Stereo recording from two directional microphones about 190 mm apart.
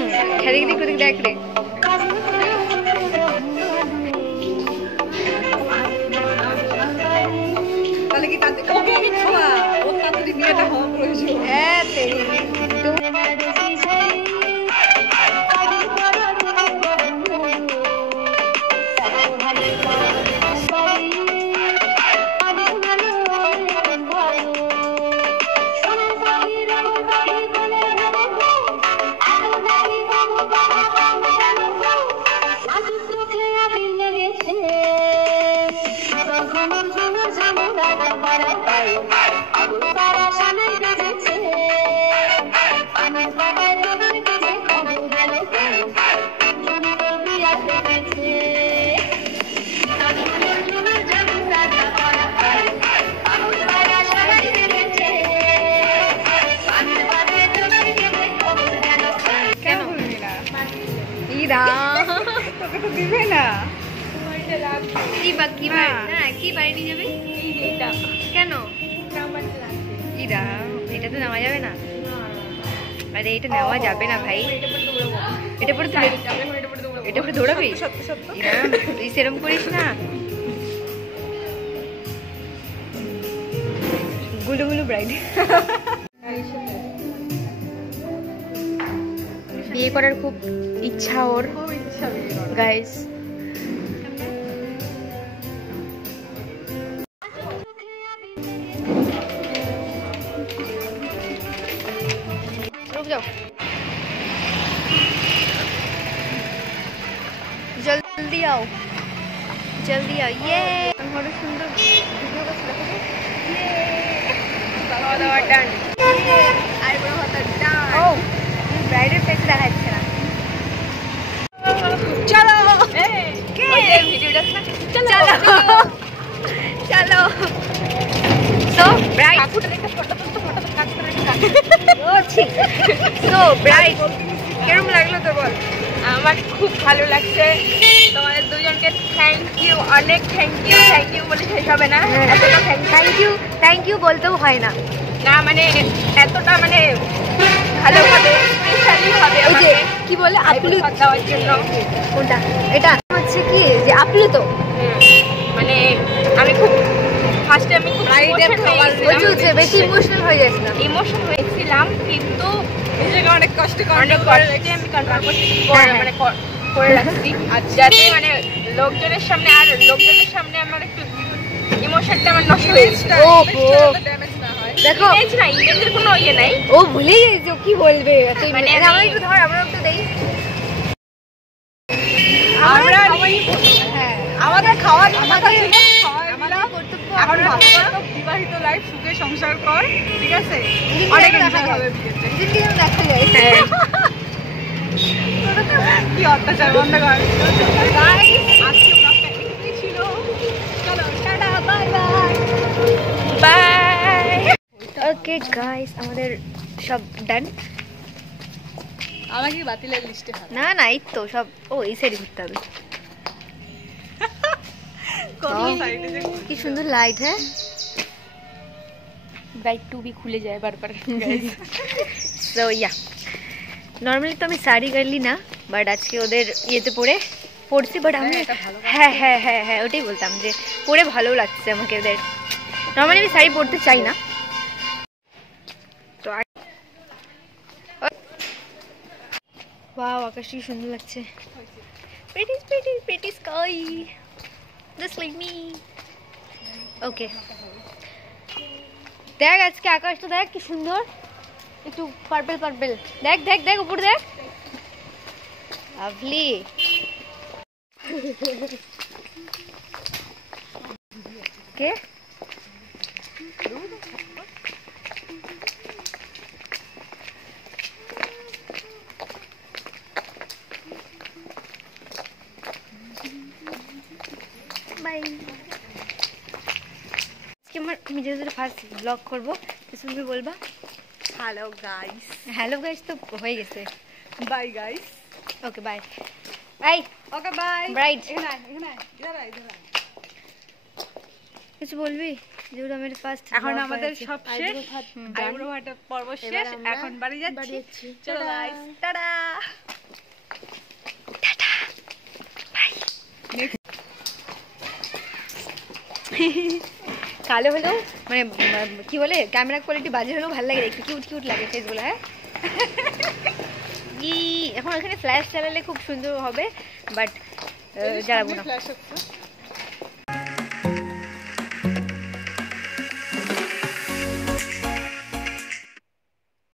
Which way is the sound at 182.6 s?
Centre (ahead or behind).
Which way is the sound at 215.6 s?
20° right (ahead or behind).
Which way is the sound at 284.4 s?
10° left (ahead or behind).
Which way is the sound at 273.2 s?
Centre (ahead or behind).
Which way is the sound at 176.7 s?
25° left (ahead or behind).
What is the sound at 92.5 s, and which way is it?
Speech, 15° left (ahead or behind).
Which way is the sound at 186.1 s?
5° left (ahead or behind).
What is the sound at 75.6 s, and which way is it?
A woman's voice, 10° right (ahead or behind).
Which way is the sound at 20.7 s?
30° right (ahead or behind).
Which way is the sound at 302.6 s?
10° left (ahead or behind).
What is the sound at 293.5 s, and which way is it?
Speech, 10° left (ahead or behind).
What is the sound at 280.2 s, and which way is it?
Speech, centre (ahead or behind).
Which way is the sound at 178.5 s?
Centre (ahead or behind).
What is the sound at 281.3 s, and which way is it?
Speech, 10° left (ahead or behind).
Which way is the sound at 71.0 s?
Centre (ahead or behind).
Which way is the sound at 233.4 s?
10° left (ahead or behind).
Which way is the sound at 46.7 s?
30° right (ahead or behind).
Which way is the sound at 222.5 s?
5° left (ahead or behind).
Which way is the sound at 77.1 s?
15° right (ahead or behind).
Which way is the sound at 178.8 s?
15° left (ahead or behind).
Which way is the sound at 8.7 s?
35° left (ahead or behind).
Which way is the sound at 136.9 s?
10° left (ahead or behind).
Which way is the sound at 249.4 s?
5° left (ahead or behind).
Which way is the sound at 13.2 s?
30° right (ahead or behind).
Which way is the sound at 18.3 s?
30° right (ahead or behind).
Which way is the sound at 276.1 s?
5° left (ahead or behind).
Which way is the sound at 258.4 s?
Centre (ahead or behind).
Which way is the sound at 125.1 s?
10° left (ahead or behind).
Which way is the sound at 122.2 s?
55° left (ahead or behind).